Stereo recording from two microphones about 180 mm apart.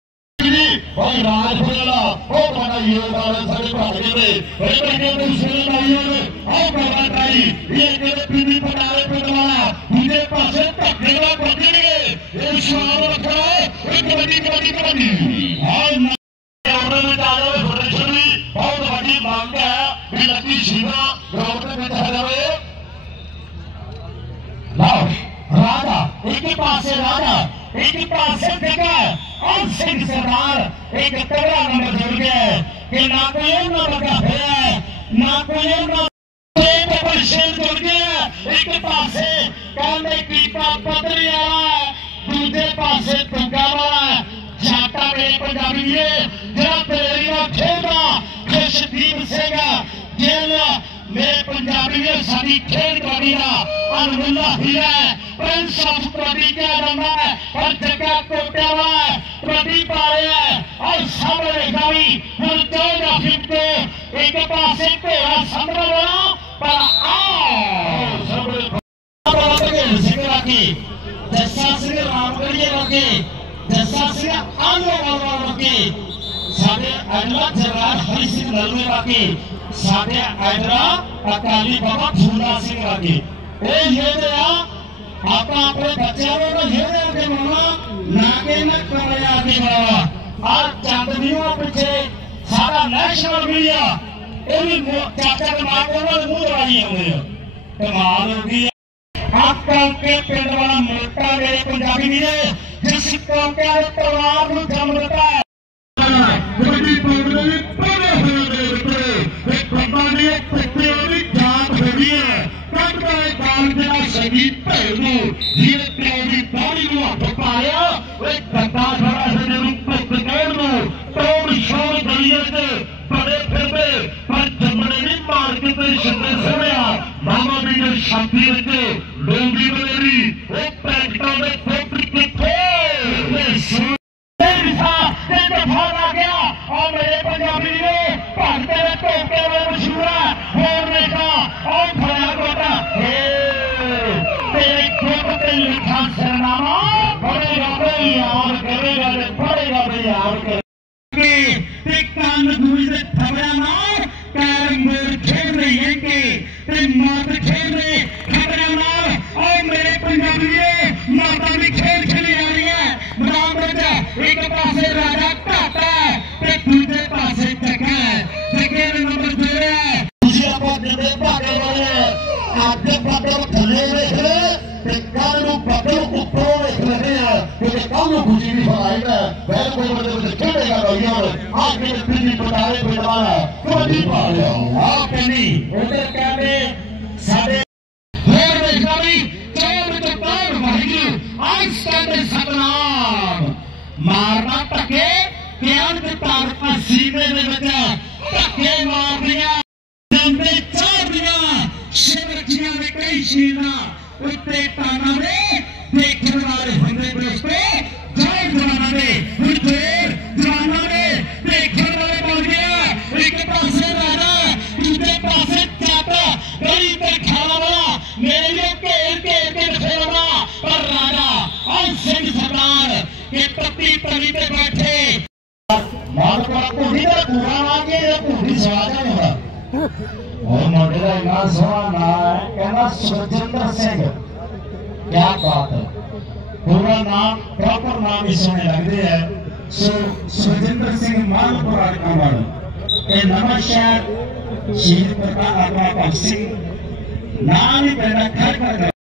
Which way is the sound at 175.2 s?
45° right (ahead or behind).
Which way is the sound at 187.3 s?
30° right (ahead or behind).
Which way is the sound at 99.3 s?
65° right (ahead or behind).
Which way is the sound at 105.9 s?
90° right.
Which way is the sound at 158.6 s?
90° right.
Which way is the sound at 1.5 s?
5° right (ahead or behind).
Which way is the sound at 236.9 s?
40° right (ahead or behind).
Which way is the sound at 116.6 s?
40° right (ahead or behind).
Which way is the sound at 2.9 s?
25° right (ahead or behind).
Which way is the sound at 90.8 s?
30° right (ahead or behind).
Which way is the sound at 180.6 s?
20° right (ahead or behind).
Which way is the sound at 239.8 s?
65° right (ahead or behind).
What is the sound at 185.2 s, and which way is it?
A man's voice, 30° right (ahead or behind).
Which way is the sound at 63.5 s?
Centre (ahead or behind).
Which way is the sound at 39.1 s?
5° left (ahead or behind).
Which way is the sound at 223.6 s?
40° right (ahead or behind).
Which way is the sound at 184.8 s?
25° right (ahead or behind).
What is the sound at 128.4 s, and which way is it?
A man's voice, 5° left (ahead or behind).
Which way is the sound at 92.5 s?
Centre (ahead or behind).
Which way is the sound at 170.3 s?
15° right (ahead or behind).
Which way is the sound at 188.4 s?
25° right (ahead or behind).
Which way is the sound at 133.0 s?
5° right (ahead or behind).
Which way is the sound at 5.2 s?
70° right (ahead or behind).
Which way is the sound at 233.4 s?
20° right (ahead or behind).